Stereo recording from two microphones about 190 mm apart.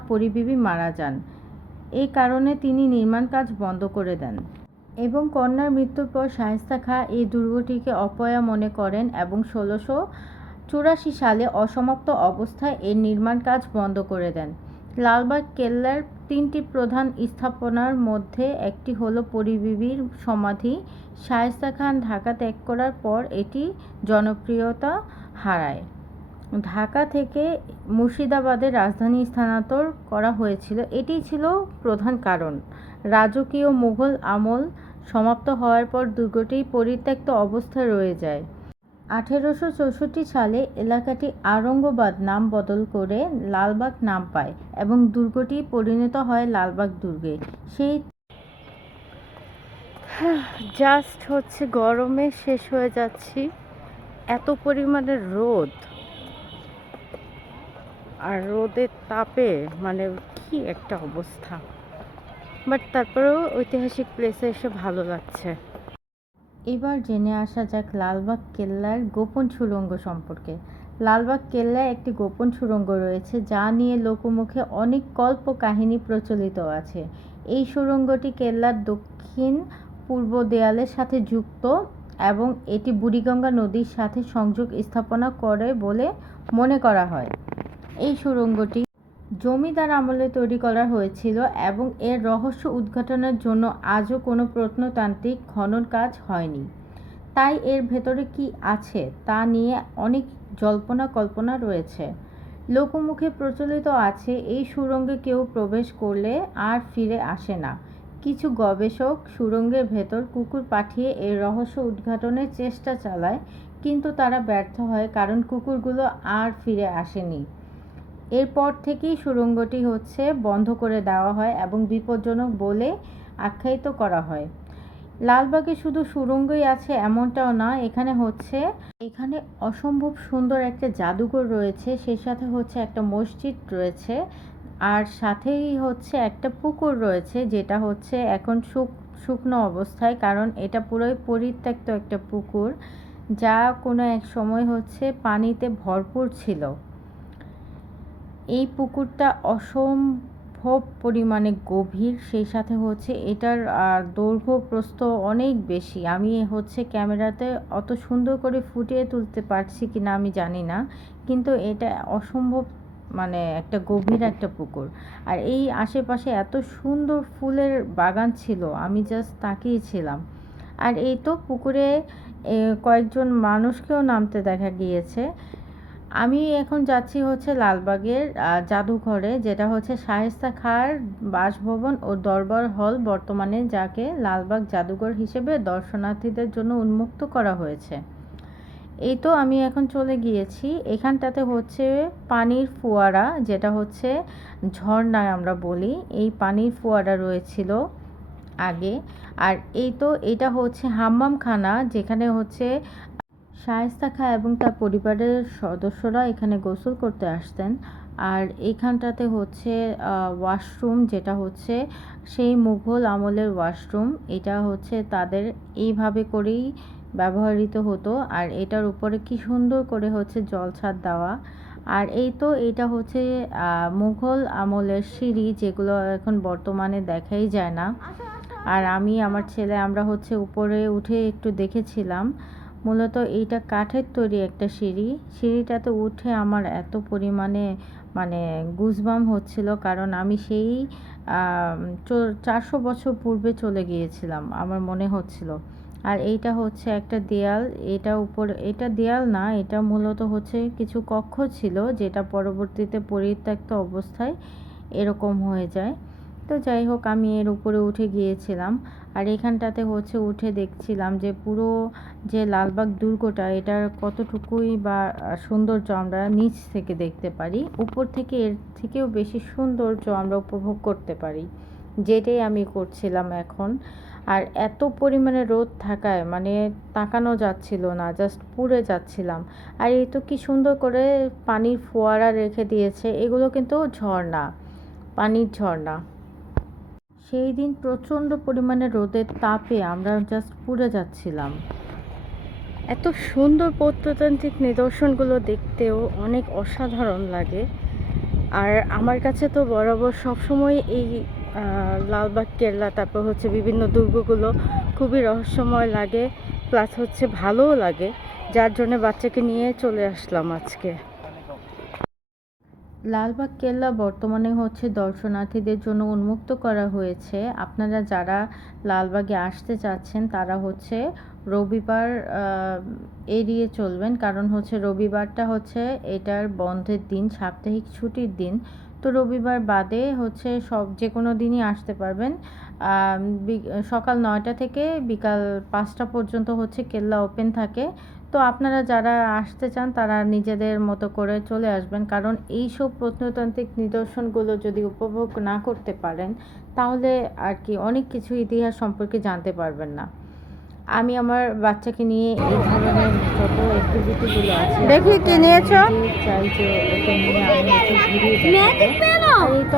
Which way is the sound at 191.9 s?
Centre (ahead or behind).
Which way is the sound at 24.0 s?
5° right (ahead or behind).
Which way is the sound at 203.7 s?
10° right (ahead or behind).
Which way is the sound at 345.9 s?
Centre (ahead or behind).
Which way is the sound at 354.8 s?
10° left (ahead or behind).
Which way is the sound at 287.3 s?
5° right (ahead or behind).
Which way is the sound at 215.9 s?
Centre (ahead or behind).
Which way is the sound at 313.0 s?
5° right (ahead or behind).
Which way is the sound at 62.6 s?
5° left (ahead or behind).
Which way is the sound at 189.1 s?
Centre (ahead or behind).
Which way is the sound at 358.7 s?
10° left (ahead or behind).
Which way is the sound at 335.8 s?
Centre (ahead or behind).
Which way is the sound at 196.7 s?
Centre (ahead or behind).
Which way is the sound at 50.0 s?
5° left (ahead or behind).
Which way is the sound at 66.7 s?
20° right (ahead or behind).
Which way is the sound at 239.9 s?
Centre (ahead or behind).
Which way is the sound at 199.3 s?
Centre (ahead or behind).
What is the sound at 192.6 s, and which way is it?
A woman's voice, centre (ahead or behind).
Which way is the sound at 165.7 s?
Centre (ahead or behind).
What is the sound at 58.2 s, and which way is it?
Speech, 5° left (ahead or behind).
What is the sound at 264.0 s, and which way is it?
A woman's voice, 10° left (ahead or behind).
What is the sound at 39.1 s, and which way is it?
A woman's voice, 20° right (ahead or behind).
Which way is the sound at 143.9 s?
5° right (ahead or behind).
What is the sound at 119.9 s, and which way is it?
A woman's voice, 15° right (ahead or behind).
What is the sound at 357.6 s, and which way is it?
Speech, 50° left (ahead or behind).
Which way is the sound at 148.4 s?
Centre (ahead or behind).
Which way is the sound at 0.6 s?
10° right (ahead or behind).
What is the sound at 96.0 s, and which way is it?
A woman's voice, 10° right (ahead or behind).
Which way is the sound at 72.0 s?
15° right (ahead or behind).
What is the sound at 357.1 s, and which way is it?
A woman's voice, 5° left (ahead or behind).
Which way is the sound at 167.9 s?
Centre (ahead or behind).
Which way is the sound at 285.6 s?
Centre (ahead or behind).